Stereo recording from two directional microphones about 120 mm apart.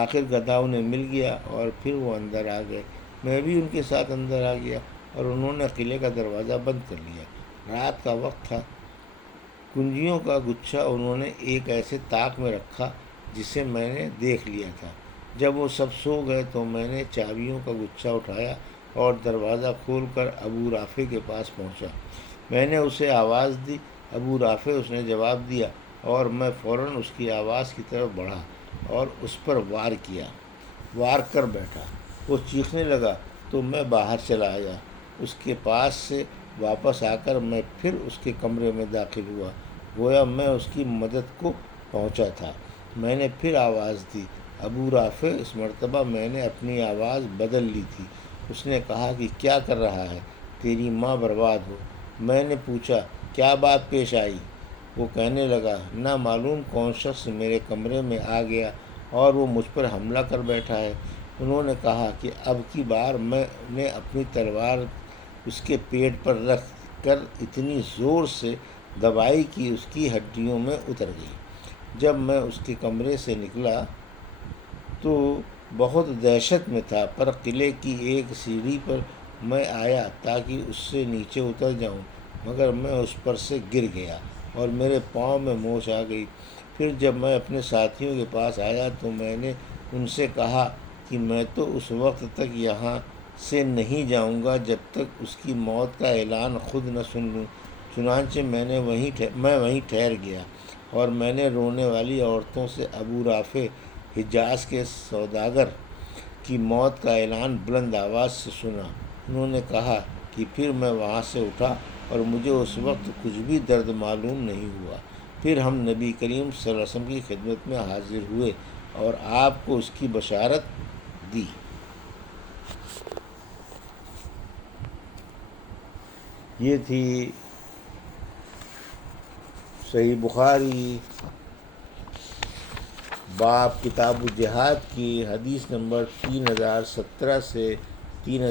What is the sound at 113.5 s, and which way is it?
A man's voice, 40° left (ahead or behind).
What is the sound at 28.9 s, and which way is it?
Speech, 35° left (ahead or behind).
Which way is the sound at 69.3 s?
35° left (ahead or behind).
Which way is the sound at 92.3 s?
45° left (ahead or behind).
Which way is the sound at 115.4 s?
45° left (ahead or behind).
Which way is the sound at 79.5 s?
40° left (ahead or behind).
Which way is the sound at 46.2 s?
40° left (ahead or behind).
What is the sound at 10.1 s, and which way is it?
Speech, 35° left (ahead or behind).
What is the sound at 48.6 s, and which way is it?
Speech, 40° left (ahead or behind).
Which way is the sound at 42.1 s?
35° left (ahead or behind).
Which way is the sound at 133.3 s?
25° left (ahead or behind).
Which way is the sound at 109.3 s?
40° left (ahead or behind).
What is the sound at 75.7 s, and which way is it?
Speech, 35° left (ahead or behind).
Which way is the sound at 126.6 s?
20° left (ahead or behind).